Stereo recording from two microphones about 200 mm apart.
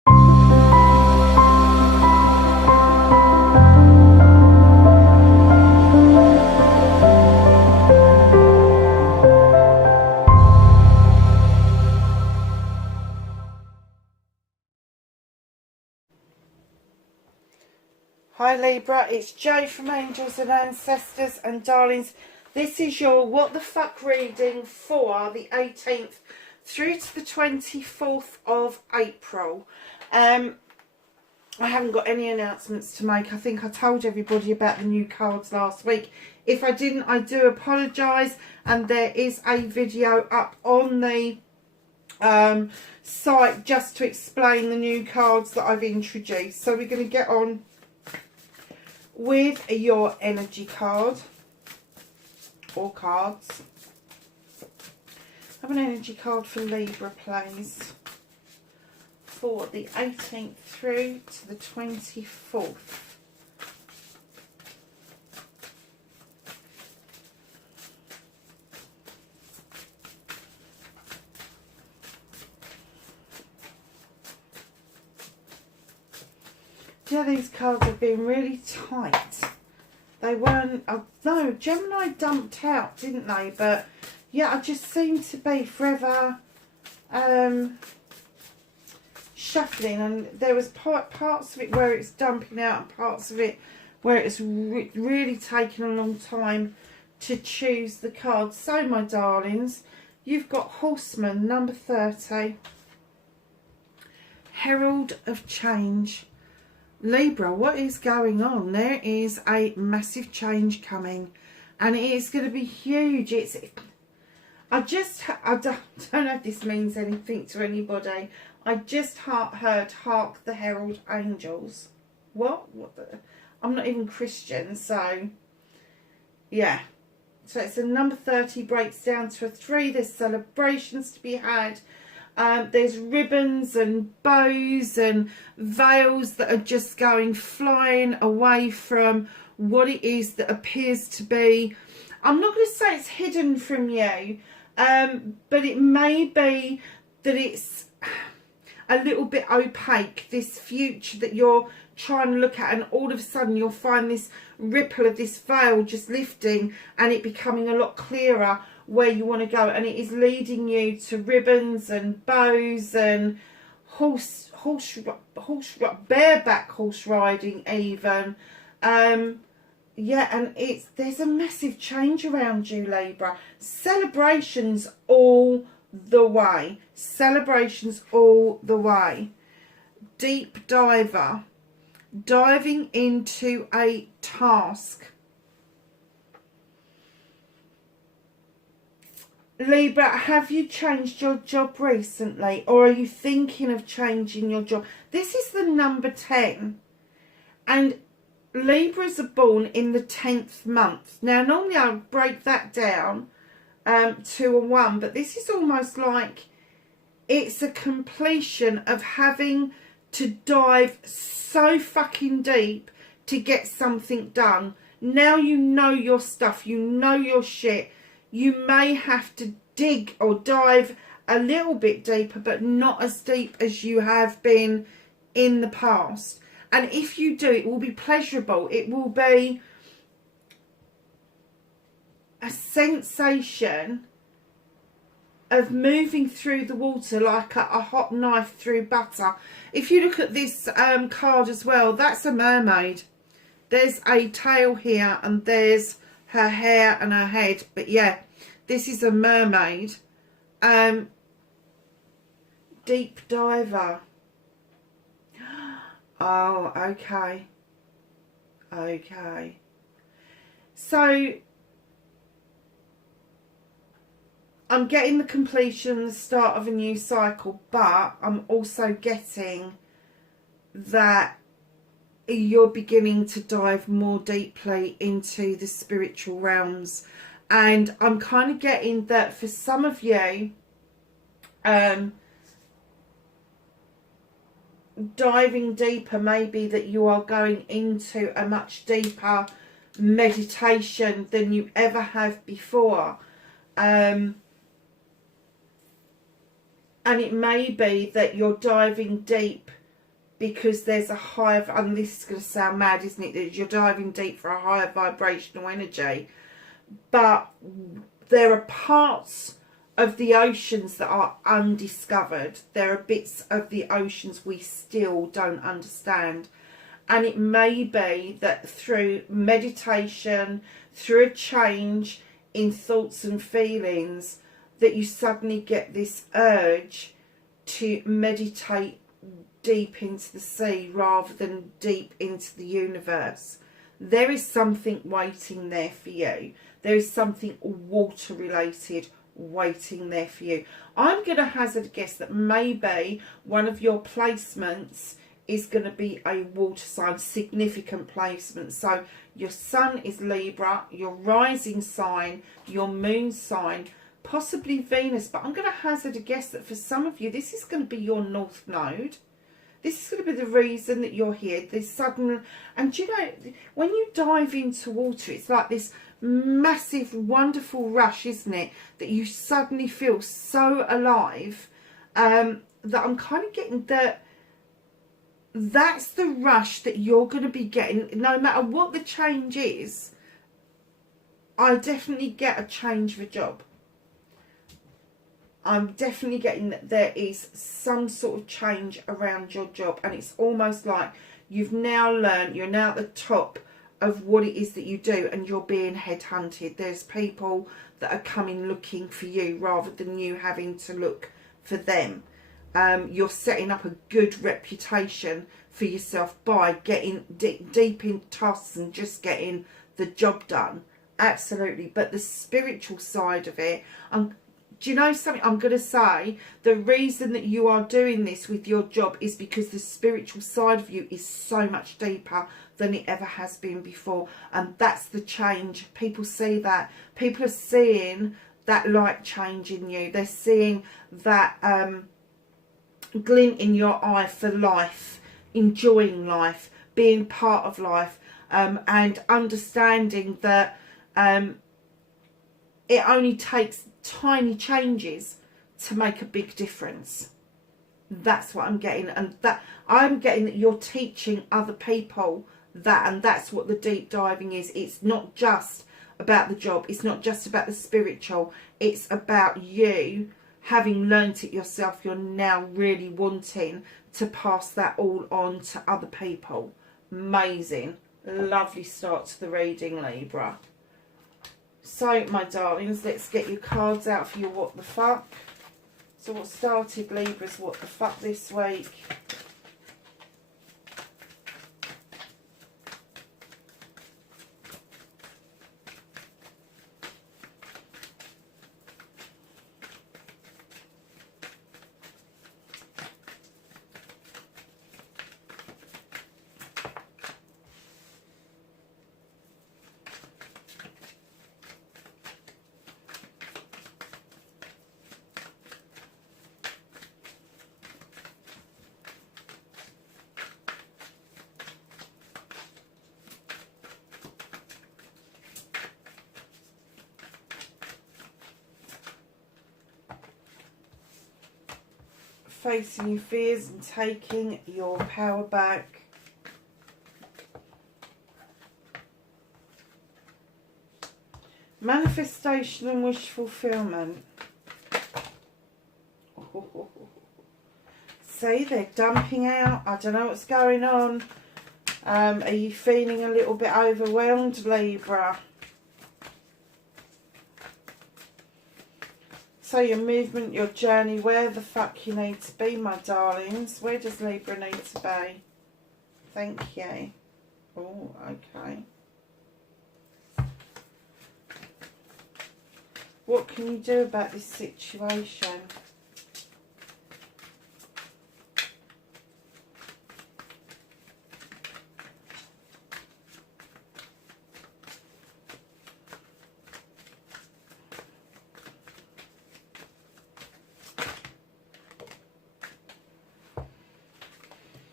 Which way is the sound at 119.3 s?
50° right (ahead or behind).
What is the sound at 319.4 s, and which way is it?
Speech, 40° right (ahead or behind).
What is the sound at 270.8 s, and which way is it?
Speech, 45° right (ahead or behind).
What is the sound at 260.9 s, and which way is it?
A woman's voice, 40° right (ahead or behind).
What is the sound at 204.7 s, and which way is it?
Speech, 45° right (ahead or behind).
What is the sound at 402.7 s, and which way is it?
Speech, 50° right (ahead or behind).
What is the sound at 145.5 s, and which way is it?
Speech, 40° right (ahead or behind).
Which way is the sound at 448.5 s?
40° right (ahead or behind).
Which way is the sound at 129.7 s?
40° right (ahead or behind).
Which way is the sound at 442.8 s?
45° right (ahead or behind).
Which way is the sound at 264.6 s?
40° right (ahead or behind).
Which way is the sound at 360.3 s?
40° right (ahead or behind).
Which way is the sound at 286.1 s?
40° right (ahead or behind).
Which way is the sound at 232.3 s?
45° right (ahead or behind).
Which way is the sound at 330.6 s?
40° right (ahead or behind).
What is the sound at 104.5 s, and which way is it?
Speech, 50° right (ahead or behind).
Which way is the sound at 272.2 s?
45° right (ahead or behind).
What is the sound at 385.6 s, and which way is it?
Speech, 40° right (ahead or behind).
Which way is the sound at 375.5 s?
45° right (ahead or behind).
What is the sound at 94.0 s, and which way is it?
Speech, 40° right (ahead or behind).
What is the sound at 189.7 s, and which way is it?
Speech, 45° right (ahead or behind).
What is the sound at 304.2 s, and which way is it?
Speech, 45° right (ahead or behind).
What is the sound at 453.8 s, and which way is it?
Speech, 45° right (ahead or behind).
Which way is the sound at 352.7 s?
40° right (ahead or behind).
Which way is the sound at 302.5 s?
45° right (ahead or behind).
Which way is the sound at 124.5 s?
45° right (ahead or behind).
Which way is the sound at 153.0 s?
50° right (ahead or behind).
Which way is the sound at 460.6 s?
45° right (ahead or behind).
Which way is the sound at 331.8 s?
50° right (ahead or behind).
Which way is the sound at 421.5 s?
45° right (ahead or behind).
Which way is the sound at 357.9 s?
40° right (ahead or behind).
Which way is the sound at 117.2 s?
50° right (ahead or behind).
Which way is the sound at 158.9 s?
40° right (ahead or behind).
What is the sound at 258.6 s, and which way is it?
Speech, 45° right (ahead or behind).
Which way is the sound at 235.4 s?
45° right (ahead or behind).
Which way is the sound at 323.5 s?
40° right (ahead or behind).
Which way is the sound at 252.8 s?
40° right (ahead or behind).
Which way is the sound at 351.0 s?
40° right (ahead or behind).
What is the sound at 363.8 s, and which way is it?
A woman's voice, 40° right (ahead or behind).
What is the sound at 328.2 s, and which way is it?
A woman's voice, 40° right (ahead or behind).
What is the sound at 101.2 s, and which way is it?
Speech, 45° right (ahead or behind).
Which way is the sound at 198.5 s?
45° right (ahead or behind).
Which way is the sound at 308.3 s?
45° right (ahead or behind).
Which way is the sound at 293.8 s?
45° right (ahead or behind).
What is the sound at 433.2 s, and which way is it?
Speech, 45° right (ahead or behind).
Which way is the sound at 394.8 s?
45° right (ahead or behind).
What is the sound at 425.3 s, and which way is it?
Speech, 45° right (ahead or behind).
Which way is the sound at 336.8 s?
40° right (ahead or behind).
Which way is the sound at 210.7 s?
45° right (ahead or behind).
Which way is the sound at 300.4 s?
40° right (ahead or behind).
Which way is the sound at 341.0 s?
40° right (ahead or behind).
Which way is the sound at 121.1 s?
40° right (ahead or behind).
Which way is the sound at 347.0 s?
45° right (ahead or behind).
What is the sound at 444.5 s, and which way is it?
Speech, 45° right (ahead or behind).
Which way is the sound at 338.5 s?
40° right (ahead or behind).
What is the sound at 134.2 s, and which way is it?
A woman's voice, 50° right (ahead or behind).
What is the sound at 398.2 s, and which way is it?
Speech, 50° right (ahead or behind).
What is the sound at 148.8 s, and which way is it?
A woman's voice, 50° right (ahead or behind).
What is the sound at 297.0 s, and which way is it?
Speech, 40° right (ahead or behind).